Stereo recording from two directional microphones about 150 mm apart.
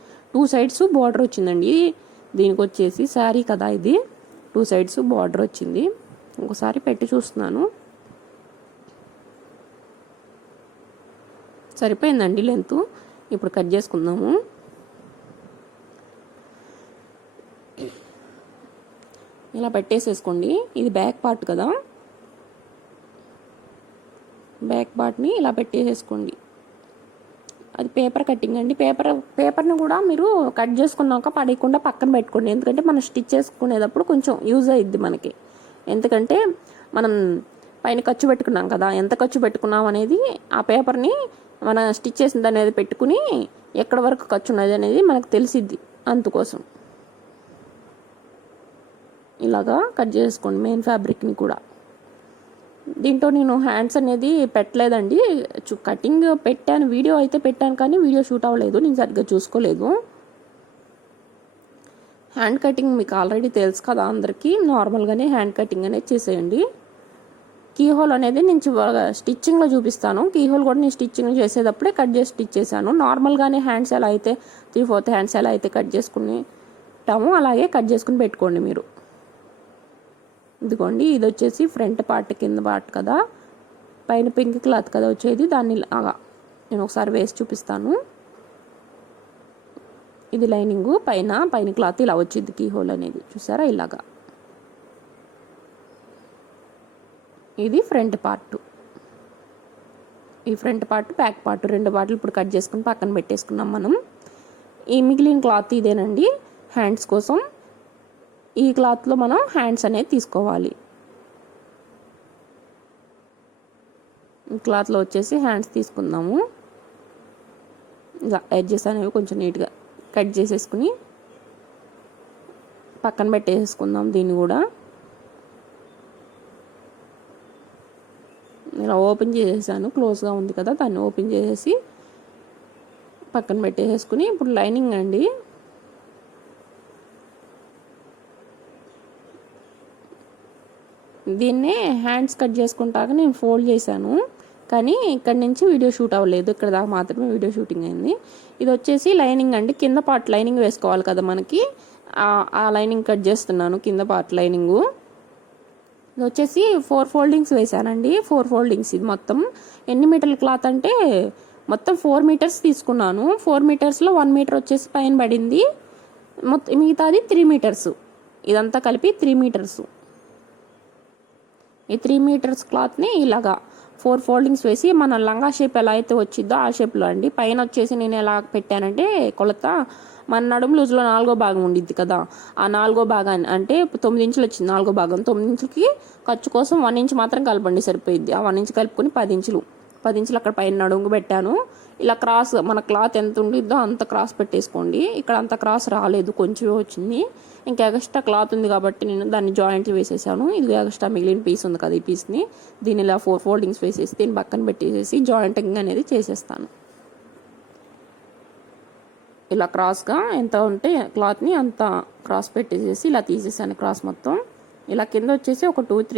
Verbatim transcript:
Two sides border వచ్చిందండి. దీనికి వచ్చేసి శారీ కదా ఇది, టూ సైడ్స్ బార్డర్ వచ్చింది. ఇంకోసారి పెట్టి చూస్తున్నాను. సరిపోయిందండి లెంత్. ఇప్పుడు కట్ చేసుకుందాము. ఇలా పెట్టేసేసుకోండి. ఇది బ్యాక్ పార్ట్ కదా, బ్యాక్ పార్ట్ని ఇలా పెట్టేసేసుకోండి. అది పేపర్ కటింగ్ అండి. పేపర్ పేపర్ని కూడా మీరు కట్ చేసుకున్నాక పడేయకుండా పక్కన పెట్టుకోండి. ఎందుకంటే మనం స్టిచ్ చేసుకునేటప్పుడు కొంచెం యూజ్ అయ్యిద్ది మనకి. ఎందుకంటే మనం పైన ఖర్చు పెట్టుకున్నాం కదా, ఎంత ఖర్చు పెట్టుకున్నాం అనేది ఆ పేపర్ని మన స్టిచ్ చేసింది అనేది పెట్టుకుని ఎక్కడ వరకు ఖర్చు ఉన్నది అనేది మనకు తెలిసిద్ది. అందుకోసం ఇలాగా కట్ చేసుకోండి మెయిన్ ఫ్యాబ్రిక్ని కూడా. దీంట్లో నేను హ్యాండ్స్ అనేది పెట్టలేదండి. కటింగ్ పెట్టాను, వీడియో అయితే పెట్టాను కానీ వీడియో షూట్ అవ్వలేదు, నేను సరిగ్గా చూసుకోలేదు. హ్యాండ్ కటింగ్ మీకు ఆల్రెడీ తెలుసు కదా అందరికీ. నార్మల్గానే హ్యాండ్ కటింగ్ అనేది చేసేయండి. కీ హోల్ అనేది నేను స్టిచ్చింగ్లో చూపిస్తాను. కీ హోల్ కూడా నేను స్టిచ్చింగ్ చేసేటప్పుడే కట్ చేసి స్టిచ్ చేశాను. నార్మల్గానే హ్యాండ్స్ ఎలా అయితే త్రీ ఫోర్త్ హ్యాండ్స్ ఎలా అయితే కట్ చేసుకునిటాము అలాగే కట్ చేసుకుని పెట్టుకోండి మీరు. ఇదిగోండి, ఇది వచ్చేసి ఫ్రంట్ పార్ట్ కింద పార్ట్ కదా, పైన పింక్ క్లాత్ కదా వచ్చేది. దాన్ని లాగా నేను ఒకసారి వేసి చూపిస్తాను. ఇది లైనింగ్, పైన పైన క్లాత్ ఇలా వచ్చింది కీ హోల్ అనేది, చూసారా ఇలాగా. ఇది ఫ్రంట్ పార్ట్. ఈ ఫ్రంట్ పార్ట్ బ్యాక్ పార్ట్ రెండు పార్ట్లు ఇప్పుడు కట్ చేసుకుని పక్కన పెట్టేసుకున్నాం మనం. ఈ మిగిలిన క్లాత్ ఇదేనండి హ్యాండ్స్ కోసం. ఈ క్లాత్లో మనం హ్యాండ్స్ అనేది తీసుకోవాలి. ఈ క్లాత్లో వచ్చేసి హ్యాండ్స్ తీసుకుందాము. ఇలా ఎడ్జెస్ అనేవి కొంచెం నీట్గా కట్ చేసేసుకుని పక్కన పెట్టేసుకుందాం. దీన్ని కూడా ఇలా ఓపెన్ చేసేసాను, క్లోజ్గా ఉంది కదా, దాన్ని ఓపెన్ చేసేసి పక్కన పెట్టేసుకుని ఇప్పుడు లైనింగ్ అండి. దీన్నే హ్యాండ్స్ కట్ చేసుకుంటాక నేను ఫోల్డ్ చేశాను కానీ ఇక్కడ నుంచి వీడియో షూట్ అవ్వలేదు, ఇక్కడ దాకా మాత్రమే వీడియో షూటింగ్ అయింది. ఇది వచ్చేసి లైనింగ్ అండి. కింద పార్ట్ లైనింగ్ వేసుకోవాలి కదా మనకి, ఆ లైనింగ్ కట్ చేస్తున్నాను. కింద పార్ట్ లైనింగు ఇది వచ్చేసి ఫోర్ ఫోల్డింగ్స్ వేసానండి. Four foldings. ఇది మొత్తం ఎన్ని మీటర్ల క్లాత్ అంటే మొత్తం ఫోర్ మీటర్స్ తీసుకున్నాను. ఫోర్ మీటర్స్లో వన్ మీటర్ వచ్చేసి పైన పడింది, మొత్తం మిగతాది త్రీ మీటర్స్. ఇదంతా కలిపి త్రీ మీటర్స్. ఈ త్రీ మీటర్స్ క్లాత్ని ఇలాగా ఫోర్ ఫోల్డింగ్స్ వేసి మన లంగా షేప్ ఎలా అయితే వచ్చిందో ఆ షేప్లో అండి. పైన వచ్చేసి నేను ఎలా పెట్టానంటే కొలత మన నడుము లూజ్లో నాలుగో భాగం ఉండిద్ది కదా, ఆ నాలుగో భాగాన్ని అంటే తొమ్మిది ఇంచులు వచ్చింది నాలుగో భాగం. తొమ్మిది ఇంచులకి ఖర్చు కోసం వన్ ఇంచ్ మాత్రం కలపండి సరిపోయిద్ది. ఆ వన్ ఇంచ్ కలుపుకొని పది ఇంచులు పది ఇంచులు అక్కడ పైన నడుము పెట్టాను. ఇలా క్రాస్ మన క్లాత్ ఎంత ఉండిద్దో అంత క్రాస్ పెట్టేసుకోండి. ఇక్కడ అంత క్రాస్ రాలేదు, కొంచెం వచ్చింది. ఇంకా ఎక్స్ట్రా క్లాత్ ఉంది కాబట్టి నేను దాన్ని జాయింట్లు వేసేసాను. ఇది ఎక్స్ట్రా మిగిలిన పీస్ ఉంది కదా, ఈ పీస్ని దీన్ని ఇలా ఫోర్ ఫోల్డింగ్స్ వేసేసి దీన్ని పక్కన పెట్టేసేసి జాయింటింగ్ అనేది చేసేస్తాను. ఇలా క్రాస్గా ఎంత ఉంటే క్లాత్ని అంత క్రాస్ పెట్టేసేసి ఇలా తీసేసాను క్రాస్ మొత్తం. ఇలా కింద వచ్చేసి ఒక టూ త్రీ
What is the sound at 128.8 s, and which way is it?
A woman's voice, 45° right (ahead or behind).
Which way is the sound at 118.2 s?
45° right (ahead or behind).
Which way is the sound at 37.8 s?
35° right (ahead or behind).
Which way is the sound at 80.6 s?
35° right (ahead or behind).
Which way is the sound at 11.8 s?
45° right (ahead or behind).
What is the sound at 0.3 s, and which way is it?
Speech, 35° right (ahead or behind).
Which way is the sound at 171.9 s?
40° right (ahead or behind).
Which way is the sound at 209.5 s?
30° right (ahead or behind).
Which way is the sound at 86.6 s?
35° right (ahead or behind).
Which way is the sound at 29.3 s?
20° right (ahead or behind).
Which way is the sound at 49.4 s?
35° right (ahead or behind).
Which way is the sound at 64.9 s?
40° right (ahead or behind).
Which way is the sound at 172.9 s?
40° right (ahead or behind).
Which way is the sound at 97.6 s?
40° right (ahead or behind).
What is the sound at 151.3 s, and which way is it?
A woman's voice, 40° right (ahead or behind).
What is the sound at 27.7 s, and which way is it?
A woman's voice, 45° right (ahead or behind).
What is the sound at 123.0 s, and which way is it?
A woman's voice, 45° right (ahead or behind).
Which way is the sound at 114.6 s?
45° right (ahead or behind).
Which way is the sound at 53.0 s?
35° right (ahead or behind).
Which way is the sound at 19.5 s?
40° right (ahead or behind).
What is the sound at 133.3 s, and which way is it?
A woman's voice, 45° right (ahead or behind).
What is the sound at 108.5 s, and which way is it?
A woman's voice, 45° right (ahead or behind).